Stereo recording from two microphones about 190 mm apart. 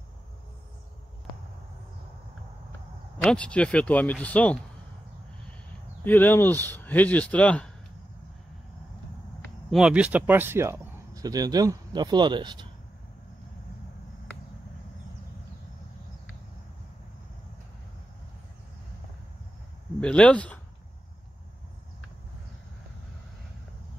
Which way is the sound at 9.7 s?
5° right (ahead or behind).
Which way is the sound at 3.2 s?
5° left (ahead or behind).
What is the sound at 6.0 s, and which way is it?
Speech, 10° left (ahead or behind).